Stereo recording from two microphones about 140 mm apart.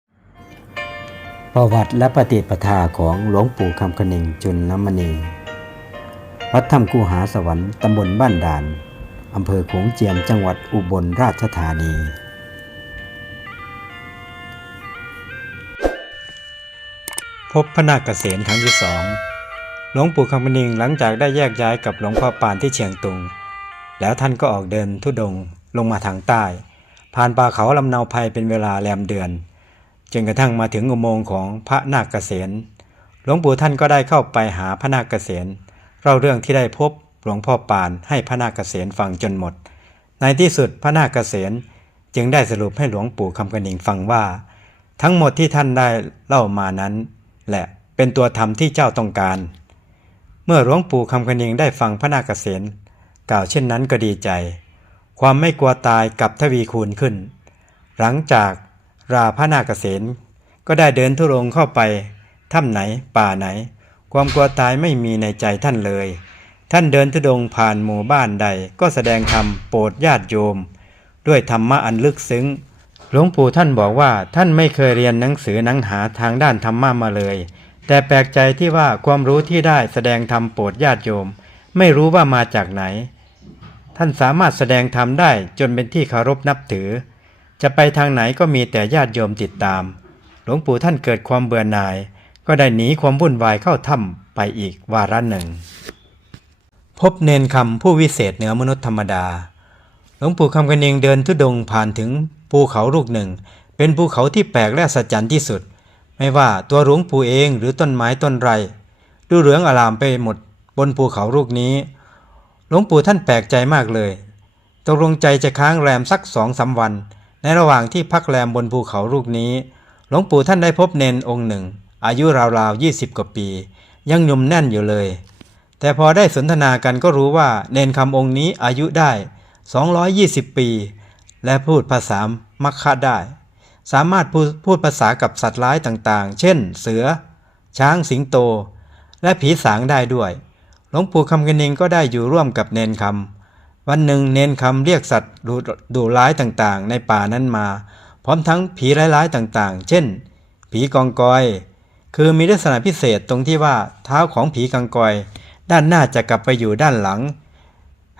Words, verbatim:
ประวัติและปฏิปทาของหลวงปู่คำคะเนงจุลมณีวัดถ้ำคูหาสวรรค์ตำบลบ้านด่านอำเภอโขงเจียมจังหวัดอุบลราชธานีพบพระนาคเกษมครั้งที่สองหลวงปู่คำคะเนงหลังจากได้แยกย้ายกับหลวงพ่อปานที่เชียงตุงแล้วท่านก็ออกเดินธุดงค์ลงมาทางใต้ผ่านป่าเขาลำเนาไพรเป็นเวลาแรมเดือนจนกระทั่งมาถึงอุโมงค์ของพระนาคเกษมหลวงปู่ท่านก็ได้เข้าไปหาพระนาคเกษมเล่าเรื่องที่ได้พบหลวงพ่อปานให้พระนาคเกษมฟังจนหมดในที่สุดพระนาคเกษมจึงได้สรุปให้หลวงปู่คำคะเนงฟังว่าทั้งหมดที่ท่านได้เล่ามานั้นแหละเป็นตัวธรรมที่เจ้าต้องการเมื่อหลวงปู่คำคะเนงได้ฟังพระนาคเกษมกล่าวเช่นนั้นก็ดีใจความไม่กลัวตายกับทวีคูณขึ้นหลังจากราพระนาคเกษมก็ได้เดินธุดงค์เข้าไปถ้ำไหนป่าไหนความกลัวตายไม่มีในใจท่านเลยท่านเดินธุดงค์ผ่านหมู่บ้านใดก็แสดงธรรมโปรดญาติโยมด้วยธรรมะอันลึกซึ้งหลวงปู่ท่านบอกว่าท่านไม่เคยเรียนหนังสือหนังหาทางด้านธรรมะมาเลยแต่แปลกใจที่ว่าความรู้ที่ได้แสดงธรรมโปรดญาติโยมไม่รู้ว่ามาจากไหนท่านสามารถแสดงธรรมได้จนเป็นที่เคารพนับถือจะไปทางไหนก็มีแต่ญาติโยมติดตามหลวงปู่ท่านเกิดความเบื่อหน่ายก็ได้หนีความวุ่นวายเข้าถ้ำไปอีกวาระหนึ่งพบเนนคำผู้วิเศษเหนือมนุษย์ธรรมดาหลวงปู่คำคะเนงเดินธุดงค์ผ่านถึงภูเขาลูกหนึ่งเป็นภูเขาที่แปลกและอัศจรรย์ที่สุดไม่ว่าตัวหลวงปู่เองหรือต้นไม้ต้นไรดูเหลืองอลามไปหมดบนภูเขาลูกนี้หลวงปู่ท่านแปลกใจมากเลยตกลงใจจะค้างแรมสักสองสามวันในระหว่างที่พักแรมบนภูเขาลูกนี้หลวงปู่ท่านได้พบเนนองค์หนึ่งอายุราวๆยี่สิบกว่าปียังหนุ่มแน่นอยู่เลยแต่พอได้สนทนากันก็รู้ว่าเนนคำองค์นี้อายุได้สองร้อยยี่สิบปีและพูดภาษามัคคะได้สามารถพูดภาษากับสัตว์ร้ายต่างๆเช่นเสือช้างสิงโตและผีสางได้ด้วยหลวงปู่คำคะเนงก็ได้อยู่ร่วมกับเนนคำวันหนึ่งเนนคำเรียกสัตว์ดุร้ายต่างๆในป่านั้นมาพร้อมทั้งผีร้ายๆต่างๆเช่นผีกองกอยคือมีลักษณะพิเศษตรงที่ว่าเท้าของผีกองกอยด้านหน้าจะกลับไปอยู่ด้านหลัง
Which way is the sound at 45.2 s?
5° right (ahead or behind).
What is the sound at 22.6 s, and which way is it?
Speech, centre (ahead or behind).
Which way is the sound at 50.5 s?
Centre (ahead or behind).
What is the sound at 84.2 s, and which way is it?
Speech, 10° right (ahead or behind).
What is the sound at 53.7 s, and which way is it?
A man's voice, 10° right (ahead or behind).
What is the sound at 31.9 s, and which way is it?
Speech, 5° right (ahead or behind).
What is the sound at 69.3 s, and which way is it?
A man's voice, 5° right (ahead or behind).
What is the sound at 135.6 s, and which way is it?
A man's voice, centre (ahead or behind).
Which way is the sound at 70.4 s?
Centre (ahead or behind).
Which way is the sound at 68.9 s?
20° right (ahead or behind).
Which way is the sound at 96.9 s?
Centre (ahead or behind).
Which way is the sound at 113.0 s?
Centre (ahead or behind).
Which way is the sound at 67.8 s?
5° right (ahead or behind).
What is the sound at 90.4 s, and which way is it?
Speech, 5° right (ahead or behind).